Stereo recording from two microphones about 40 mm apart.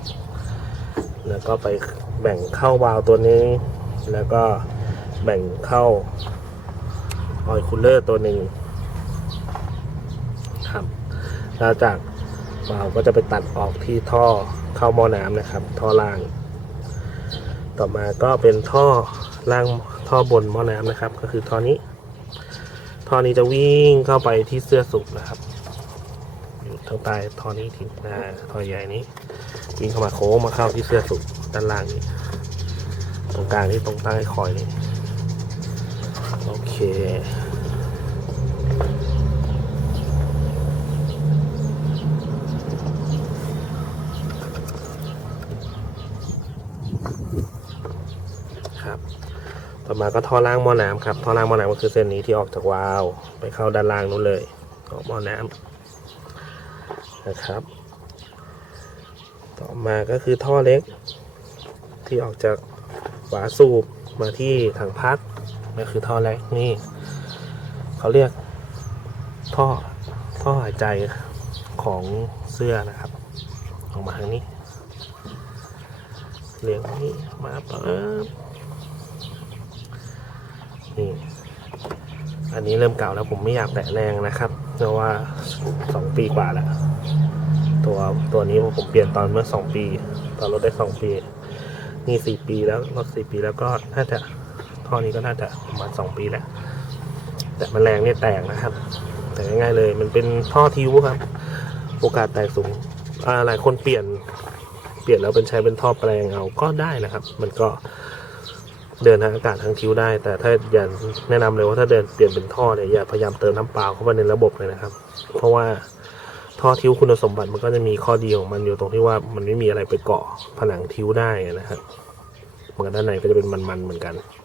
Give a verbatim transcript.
แล้วก็ไปแบ่งเข้าวาล์วตัวนึงแล้วก็แบ่งเข้าออยล์คูลเลอร์ตัวหนึ่งครับแล้วจากวาล์วก็จะไปตัดออกที่ท่อเข้าหม้อน้ำนะครับท่อล่างต่อมาก็เป็นท่อล่างท่อบนหม้อน้ำนะครับก็คือท่อนี้ท่อนี้จะวิ่งเข้าไปที่เสื้อสูบนะครับอยู่ทางใต้ท่อนี้ทิ้งนะท่อใหญ่นี้วิ่งเข้ามาโค้งมาเข้าที่เสื้อสูบด้านล่างนี้ตรงกลางที่ตรงใต้คอยนี้โอเคครับต่อมาก็ท่อล่างหม้อน้ำครับท่อล่างหม้อน้ำก็คือเส้นนี้ที่ออกจากวาล์วไปเข้าด้านล่างนู้นเลยออกหม้อน้ำนะครับต่อมาก็คือท่อเล็กที่ออกจากฝาสูบมาที่ถังพักก็คือท่อเล็กนี่เขาเรียกท่อท่อหายใจของเสื้อนะครับออกมาทางนี้เลี้ยงนี่มาปั๊บนี่อันนี้เริ่มเก่าแล้วผมไม่อยากแตะแรงนะครับเพราะว่าสองปีกว่าแล้วตัวตัวนี้ผมเปลี่ยนตอนเมื่อสองปีตอนรถได้สองปีนี่สี่ปีแล้วรถสี่ปีแล้วก็น่าจะท่อนี้ก็น่าจะประมาณสองปีแล้วแต่มันแรงเนี่ยแตกนะครับแต่ง่ายๆเลยมันเป็นท่อทิวครับโอกาสแตกสูงหลายคนเปลี่ยนเปลี่ยนแล้วเป็นใช้เป็นท่อแปลงเอาก็ได้นะครับมันก็เดินทางอากาศทางทิวได้แต่ถ้าอย่าแนะนำเลยว่าถ้าเดินเปลี่ยนเป็นท่อเนี่ยอย่าพยายามเติมน้ำเปล่าเข้าไปในระบบเลยนะครับเพราะว่าท่อทิวคุณสมบัติมันก็จะมีข้อดีของมันอยู่ตรงที่ว่ามันไม่มีอะไรไปเกาะผนังทิวได้นะครับมันด้านในก็จะเป็นมันๆเหมือนกัน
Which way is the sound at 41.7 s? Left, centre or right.
Right.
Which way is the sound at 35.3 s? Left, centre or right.
Right.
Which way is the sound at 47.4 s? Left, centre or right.
Centre.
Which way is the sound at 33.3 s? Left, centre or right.
Right.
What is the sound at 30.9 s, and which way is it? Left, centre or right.
Speech, right.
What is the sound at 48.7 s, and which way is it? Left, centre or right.
Vehicle, right.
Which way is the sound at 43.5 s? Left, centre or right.
Right.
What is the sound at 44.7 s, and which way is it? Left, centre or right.
Vehicle, right.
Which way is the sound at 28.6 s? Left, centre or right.
Right.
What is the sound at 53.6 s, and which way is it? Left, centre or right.
Speech, right.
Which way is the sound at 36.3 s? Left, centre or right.
Right.